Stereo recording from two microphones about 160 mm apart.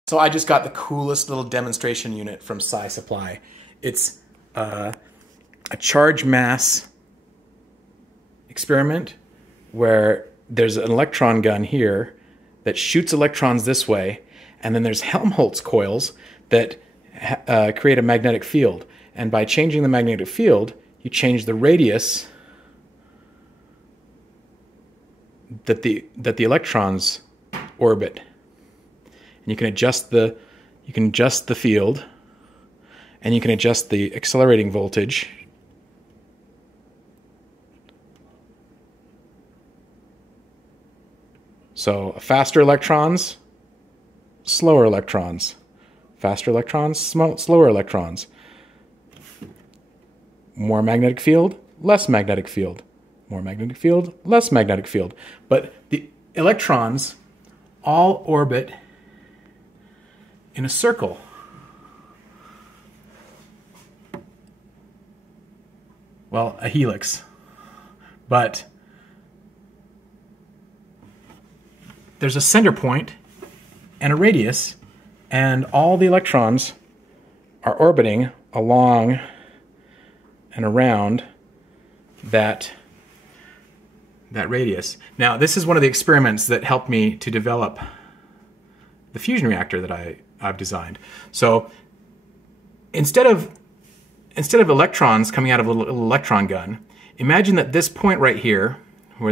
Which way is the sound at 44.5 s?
5° right (ahead or behind).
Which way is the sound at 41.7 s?
5° right (ahead or behind).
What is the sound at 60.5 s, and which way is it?
Speech, 10° right (ahead or behind).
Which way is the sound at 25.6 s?
Centre (ahead or behind).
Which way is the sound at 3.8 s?
15° right (ahead or behind).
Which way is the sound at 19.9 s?
5° right (ahead or behind).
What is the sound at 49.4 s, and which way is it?
Vehicle, 30° right (ahead or behind).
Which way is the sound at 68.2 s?
5° right (ahead or behind).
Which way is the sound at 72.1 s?
Centre (ahead or behind).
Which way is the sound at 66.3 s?
10° right (ahead or behind).